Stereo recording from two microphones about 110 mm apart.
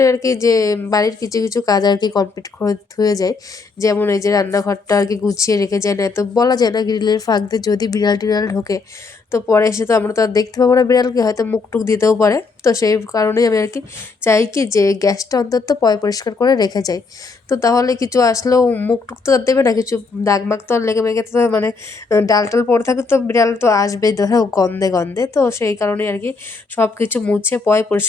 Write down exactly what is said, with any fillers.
আর কি যে বাড়ির কিছু কিছু কাজ আর কি কমপ্লিট হয়ে যায়। যেমন এই যে রান্নাঘরটা আর কি গুছিয়ে রেখে যায় না, তো বলা যায় না গ্রিলের ফাঁক দিয়ে যদি বিড়াল টিড়াল ঢোকে তো পরে এসে তো আমরা তো আর দেখতে পাবো না বিড়ালকে, হয়তো মুখ টুক দিতেও পারে। তো সেই কারণেই আমি আর কি চাই কি যে গ্যাসটা অন্তত পয় পরিষ্কার করে রেখে যাই, তো তাহলে কিছু আসলেও মুখ টুক তো আর দেবে না, কিছু দাগ মাগ তো আর লেগে মেগে তো মানে ডাল টাল পড়ে থাকে তো বিড়াল তো আসবেই ধরো গন্ধে গন্ধে। তো সেই কারণেই আর কি সব কিছু মুছে পয় পরিষ্কার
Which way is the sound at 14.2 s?
25° left (ahead or behind).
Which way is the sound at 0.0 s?
30° left (ahead or behind).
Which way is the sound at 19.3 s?
30° left (ahead or behind).